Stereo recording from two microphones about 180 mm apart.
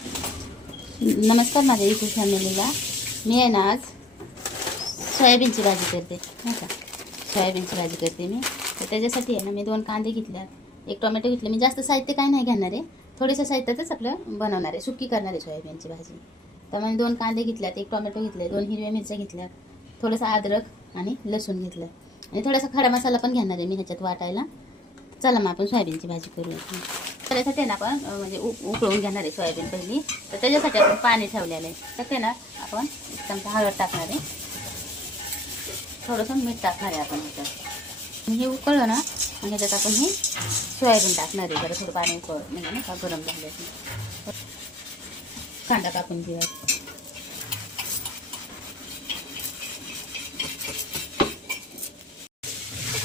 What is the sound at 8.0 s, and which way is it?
A woman's voice, 30° left (ahead or behind).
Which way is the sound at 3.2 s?
25° left (ahead or behind).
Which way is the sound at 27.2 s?
5° left (ahead or behind).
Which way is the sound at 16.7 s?
25° left (ahead or behind).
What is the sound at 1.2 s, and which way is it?
A woman's voice, 30° left (ahead or behind).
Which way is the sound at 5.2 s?
45° left (ahead or behind).